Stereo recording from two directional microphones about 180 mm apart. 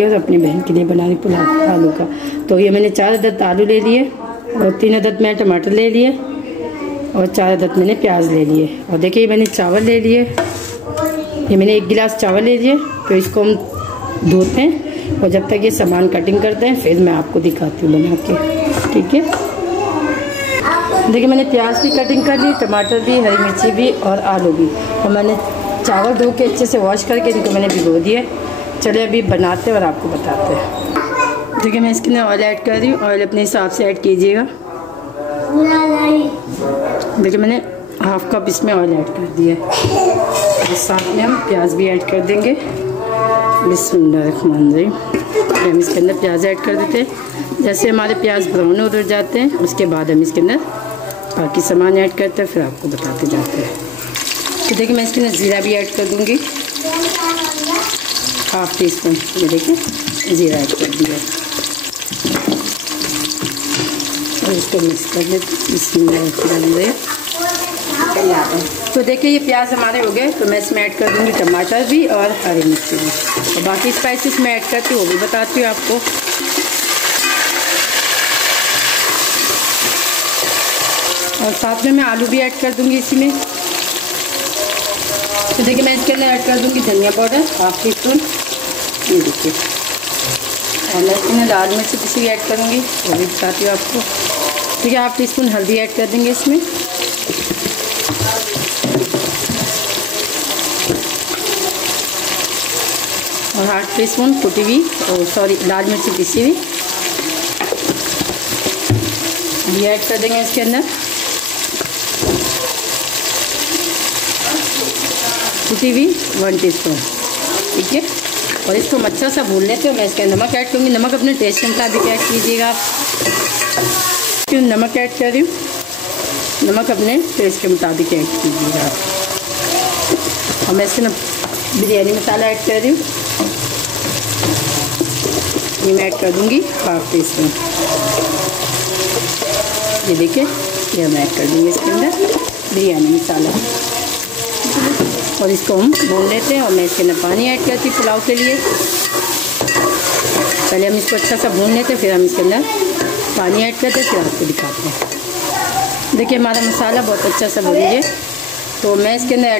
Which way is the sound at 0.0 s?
45° right (ahead or behind).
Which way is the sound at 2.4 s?
45° right (ahead or behind).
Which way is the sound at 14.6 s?
40° right (ahead or behind).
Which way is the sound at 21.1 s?
10° right (ahead or behind).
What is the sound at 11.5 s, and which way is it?
A woman's voice, 40° right (ahead or behind).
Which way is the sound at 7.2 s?
40° right (ahead or behind).